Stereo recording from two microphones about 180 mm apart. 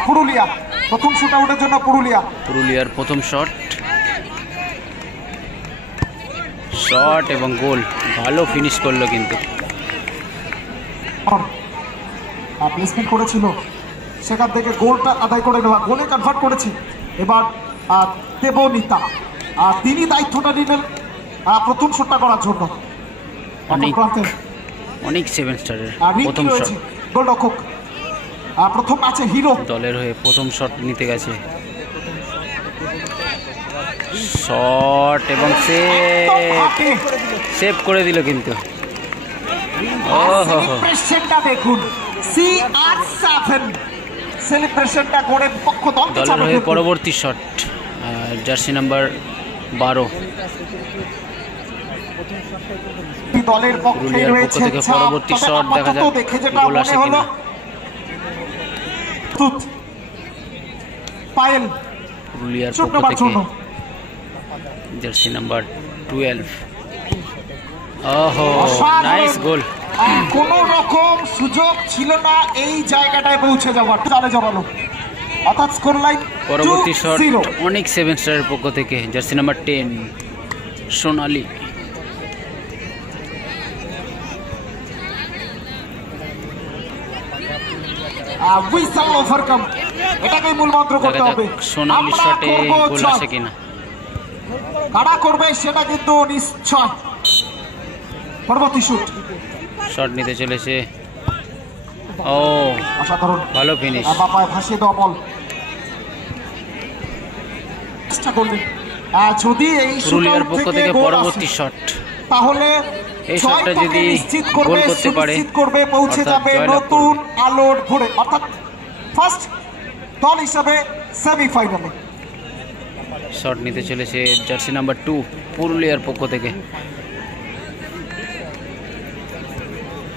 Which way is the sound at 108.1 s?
70° right (ahead or behind).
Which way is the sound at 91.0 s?
10° right (ahead or behind).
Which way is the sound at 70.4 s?
60° right (ahead or behind).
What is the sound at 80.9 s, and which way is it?
Speech, 5° right (ahead or behind).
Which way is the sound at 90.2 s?
25° right (ahead or behind).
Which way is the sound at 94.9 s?
30° right (ahead or behind).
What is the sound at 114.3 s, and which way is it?
Speech, 55° right (ahead or behind).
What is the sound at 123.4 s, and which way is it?
Speech, 5° right (ahead or behind).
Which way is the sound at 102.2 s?
10° right (ahead or behind).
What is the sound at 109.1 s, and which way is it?
Speech, 65° right (ahead or behind).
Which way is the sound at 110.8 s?
Centre (ahead or behind).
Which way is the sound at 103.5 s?
5° right (ahead or behind).